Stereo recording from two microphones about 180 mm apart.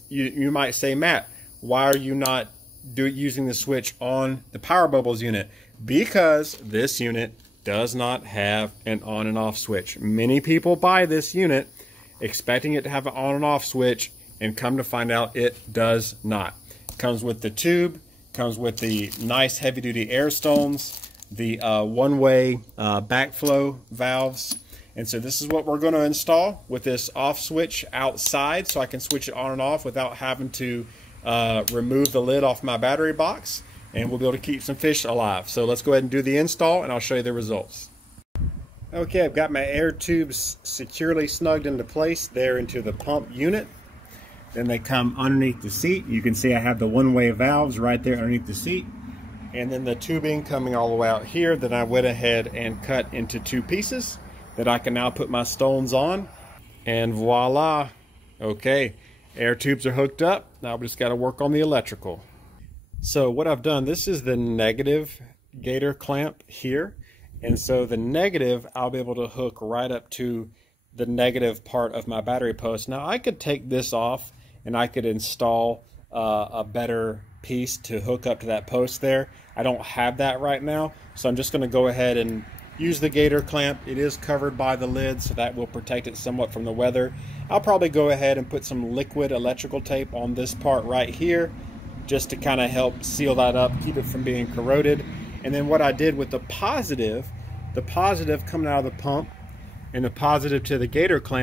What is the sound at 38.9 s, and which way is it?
Speech, centre (ahead or behind).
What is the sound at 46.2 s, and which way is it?
Speech, 10° right (ahead or behind).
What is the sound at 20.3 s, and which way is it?
Speech, 10° left (ahead or behind).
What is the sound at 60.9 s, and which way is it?
Speech, 5° left (ahead or behind).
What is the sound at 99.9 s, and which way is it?
Speech, 5° left (ahead or behind).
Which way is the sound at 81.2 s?
Centre (ahead or behind).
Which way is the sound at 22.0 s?
10° right (ahead or behind).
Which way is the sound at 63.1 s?
5° left (ahead or behind).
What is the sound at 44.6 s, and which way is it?
Speech, 10° left (ahead or behind).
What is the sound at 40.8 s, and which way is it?
Speech, 5° right (ahead or behind).